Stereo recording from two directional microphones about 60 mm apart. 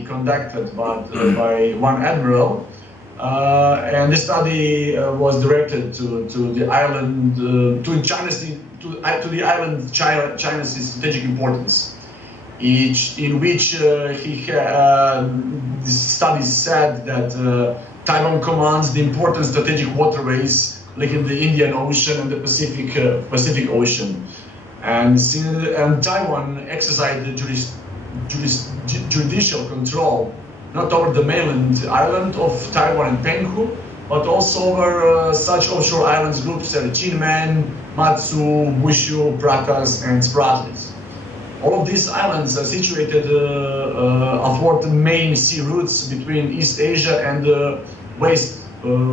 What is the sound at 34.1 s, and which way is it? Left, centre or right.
A man's voice, right.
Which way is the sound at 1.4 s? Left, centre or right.
Right.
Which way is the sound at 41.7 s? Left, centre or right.
Right.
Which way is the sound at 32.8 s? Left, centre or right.
Right.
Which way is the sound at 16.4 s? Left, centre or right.
Right.